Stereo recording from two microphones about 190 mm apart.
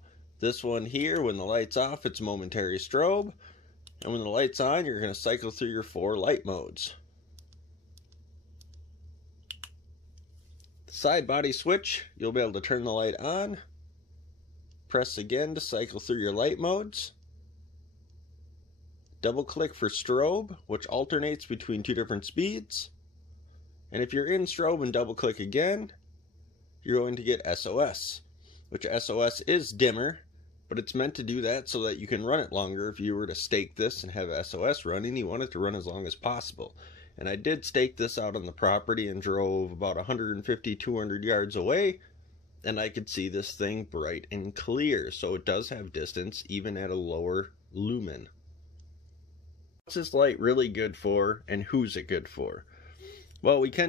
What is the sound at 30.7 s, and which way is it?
Speech, 40° left (ahead or behind).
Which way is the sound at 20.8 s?
45° left (ahead or behind).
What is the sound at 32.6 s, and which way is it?
Speech, 30° left (ahead or behind).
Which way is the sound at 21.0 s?
30° left (ahead or behind).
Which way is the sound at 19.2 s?
30° left (ahead or behind).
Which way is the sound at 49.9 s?
55° left (ahead or behind).